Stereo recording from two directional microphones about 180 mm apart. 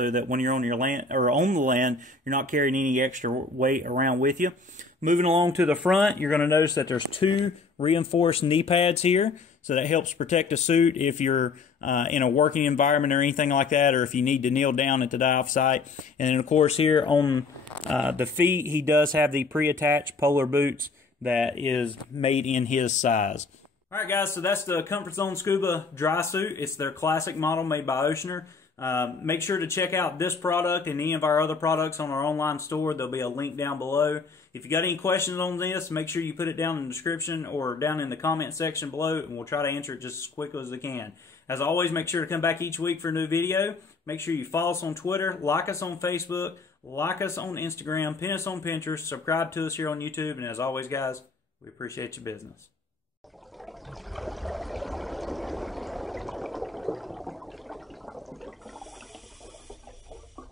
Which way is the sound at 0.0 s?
45° right (ahead or behind).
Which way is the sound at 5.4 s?
20° right (ahead or behind).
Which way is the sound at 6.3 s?
15° left (ahead or behind).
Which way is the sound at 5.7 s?
5° right (ahead or behind).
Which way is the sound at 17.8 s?
Centre (ahead or behind).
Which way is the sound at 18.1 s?
10° right (ahead or behind).